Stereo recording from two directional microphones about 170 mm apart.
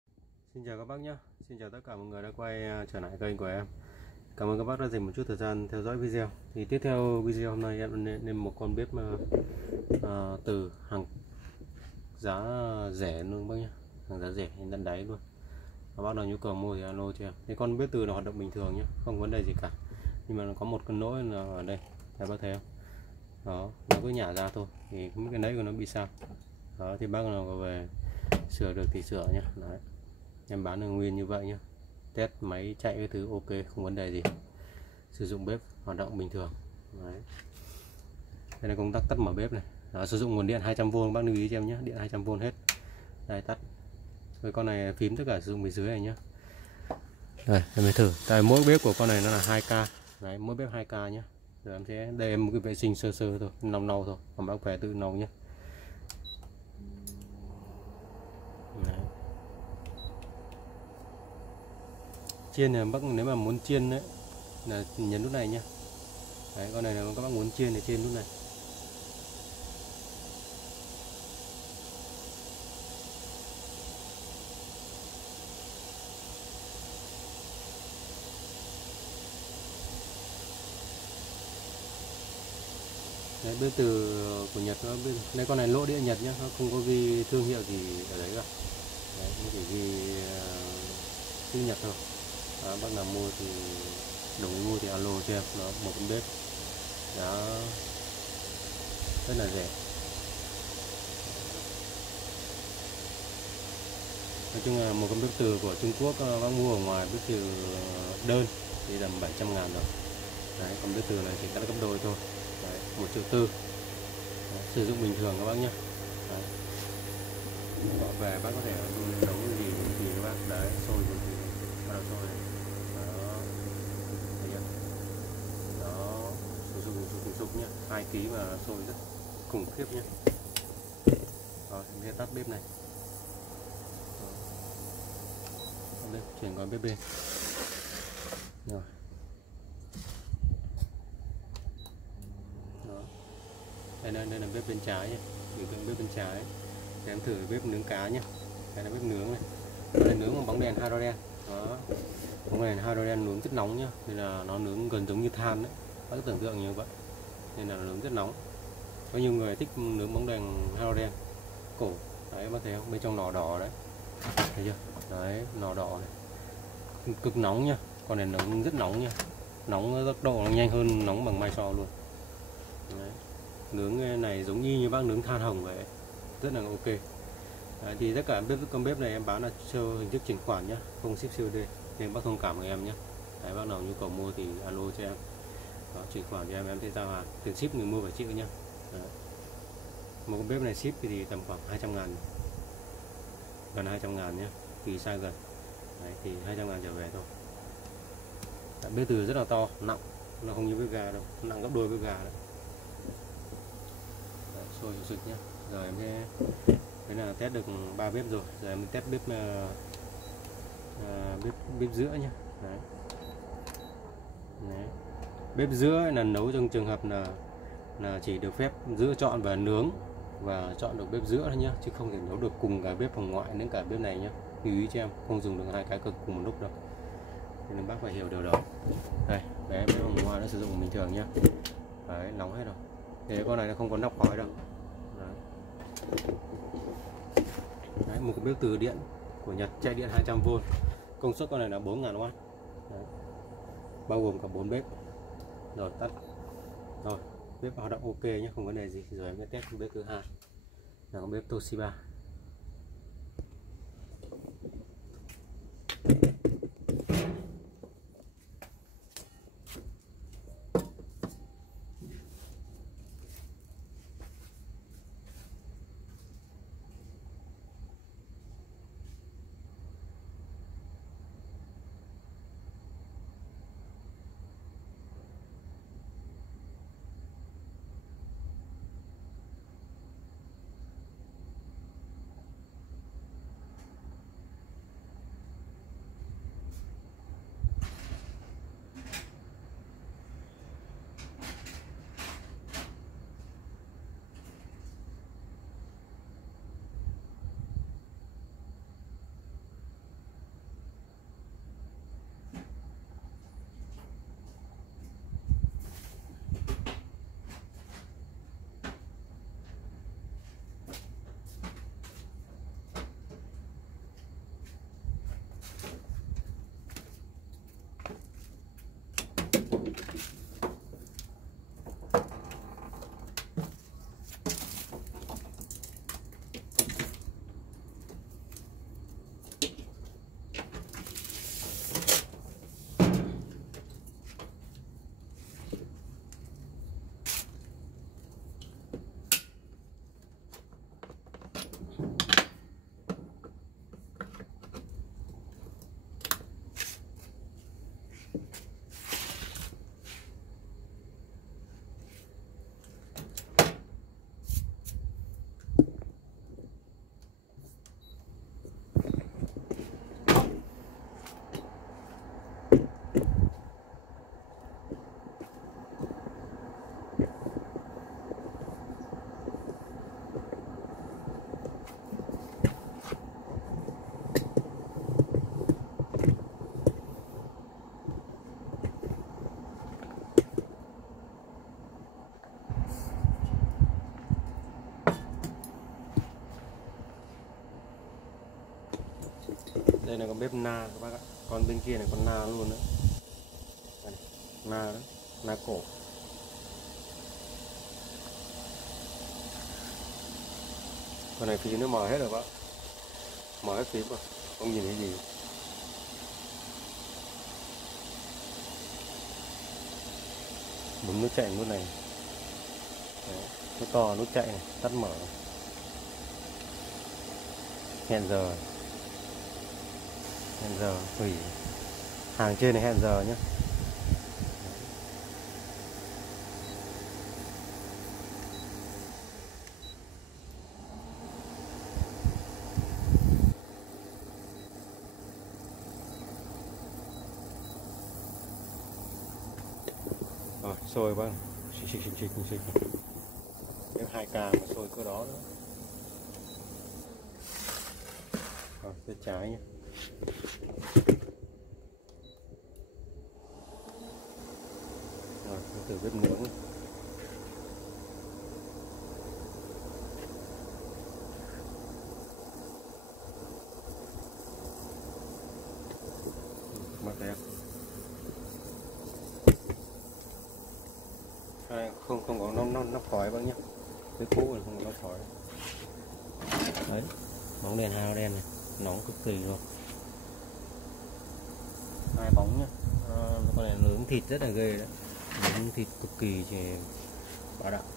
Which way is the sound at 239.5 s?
20° right (ahead or behind).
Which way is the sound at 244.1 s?
45° right (ahead or behind).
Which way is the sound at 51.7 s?
35° right (ahead or behind).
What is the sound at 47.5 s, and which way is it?
Speech, 70° right (ahead or behind).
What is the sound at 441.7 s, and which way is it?
Speech, 10° right (ahead or behind).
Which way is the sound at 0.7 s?
20° right (ahead or behind).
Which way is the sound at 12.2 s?
30° right (ahead or behind).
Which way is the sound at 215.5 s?
40° right (ahead or behind).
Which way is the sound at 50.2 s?
35° right (ahead or behind).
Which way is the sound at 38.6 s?
40° right (ahead or behind).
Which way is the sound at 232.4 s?
20° right (ahead or behind).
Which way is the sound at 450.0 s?
25° right (ahead or behind).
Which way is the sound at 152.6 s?
30° right (ahead or behind).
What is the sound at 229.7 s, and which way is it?
Speech, 30° right (ahead or behind).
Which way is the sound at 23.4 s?
40° right (ahead or behind).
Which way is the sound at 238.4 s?
35° right (ahead or behind).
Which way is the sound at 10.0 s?
25° right (ahead or behind).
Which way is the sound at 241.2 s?
40° right (ahead or behind).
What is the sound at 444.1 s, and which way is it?
Speech, 10° right (ahead or behind).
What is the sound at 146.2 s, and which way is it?
Speech, 45° right (ahead or behind).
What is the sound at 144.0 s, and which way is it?
Speech, 40° right (ahead or behind).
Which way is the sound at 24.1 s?
35° right (ahead or behind).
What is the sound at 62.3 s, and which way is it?
Speech, 40° right (ahead or behind).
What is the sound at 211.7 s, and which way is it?
Speech, 35° right (ahead or behind).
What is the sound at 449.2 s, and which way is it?
Speech, 20° right (ahead or behind).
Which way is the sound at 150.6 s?
30° right (ahead or behind).